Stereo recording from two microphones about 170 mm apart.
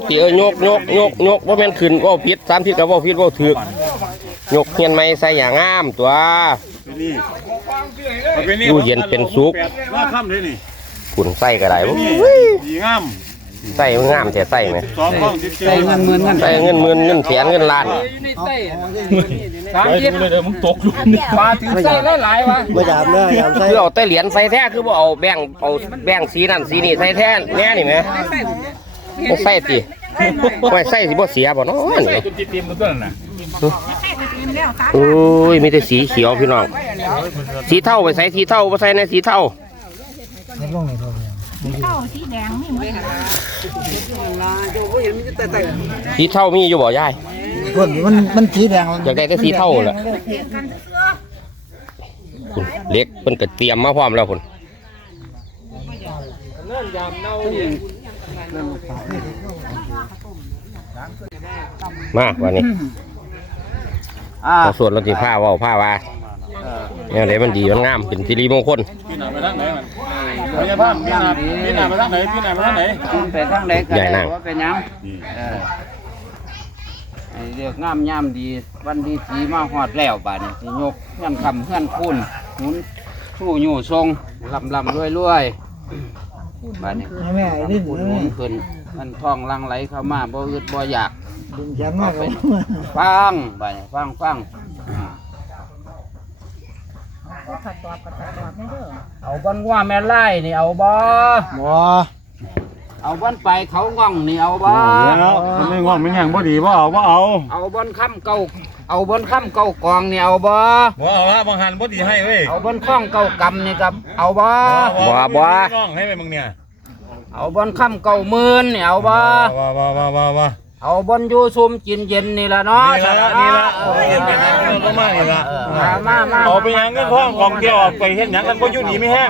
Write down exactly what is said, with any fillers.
พี่เอ้ยยกยกยกยกว่าแม่นขึ้นว่าพิษสามทิศกับว่าพิษว่าถือยกเฮียนไม้ใส่อย่างงามตัวดูเย็นเป็นสุกขุนใส่ก็ได้ใส่งามแต่ใส่ไหมใส่เงินหมื่นใส่เงินหมื่นเงินแสนเงินล้านสามทิศมึงตกลุมปลาถือใส่หลายๆวะไม่จับเลยคือเอาแต่เหรียญใส่แท้คือว่าเอาแบ่งเอาแบ่งสีนั่นสีนี่ใส่แท้แน่นี่ไหมไม่ใส่สิไม่ใส่สิบ่เสียบ่เนาะนี่โอ้ยมีแต่สีเขียวพี่น้องสีเทาไปใส่สีเทาไปใส่ในสีเทาสีเทามีอยู่บ่ยายมันมันสีแดงอยากได้แต่สีเทาแหละเล็กเป็นกระเตรียมมาพร้อมแล้วคุณมาวันนี้ส่วนเราจีผ้าว่าผ้าว่าเนี่ยไหนมันดีมันงามเป็นสิริมงคลพี่หนาไปทางไหนมันพี่หนาพี่หนาไปทางไหนพี่หนาไปทางไหนไปทางไหนใหญ่นั่งเป็นยังเรียกงามย่ำดีวันที่สีมาหอดแล้วบานที่ยกเพื่อนคำเพื่อนคุ้นหมุนชู่อยู่ทรงลำลำรวยรวยบานนี้คุ้นหมุนขึ้นมันทองลังไหลเข้ามาบ่อึดบ่อยากฟังบานนี้ฟังฟังเอาบ้านว่าแม่ไล่นี่เอาบ่บ่เอาบ้านไปเขาง่องนี่เอาบ่ไม่ง่องไม่แห้งบ่ดีบ่เอาบ่เอาเอาบ้านค่ำเก่าเอาบ้านค่ำเก่ากองนี่เอาบ่บ่เอาละบางหันบ่ดีให้เว้ยเอาบ้านคล้องเก่ากำนี่กับเอาบ่บ่บ่ง่องให้ไปมึงเนี่ยเอาบ้านค่ำเก่าหมื่นนี่เอาบ่บ่บ่บ่บ่บ่เอาบนยูซุมกินเย็นนี่ละเนาะนี่ละนี่ละเย็นเย็นก็มากนี่ละมามาเอาไปยังเงินทองกองเดียวไปเห็นยังกันบ่อยู่หนีไม่แห้ง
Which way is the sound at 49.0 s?
40° left (ahead or behind).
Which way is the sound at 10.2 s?
55° left (ahead or behind).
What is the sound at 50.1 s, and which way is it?
Speech, 60° right (ahead or behind).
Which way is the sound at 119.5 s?
70° left (ahead or behind).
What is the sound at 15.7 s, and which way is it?
Speech, 65° left (ahead or behind).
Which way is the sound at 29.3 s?
25° left (ahead or behind).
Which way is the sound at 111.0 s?
90° left.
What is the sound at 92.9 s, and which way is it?
Speech, 10° left (ahead or behind).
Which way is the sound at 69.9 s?
25° left (ahead or behind).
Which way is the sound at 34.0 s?
60° left (ahead or behind).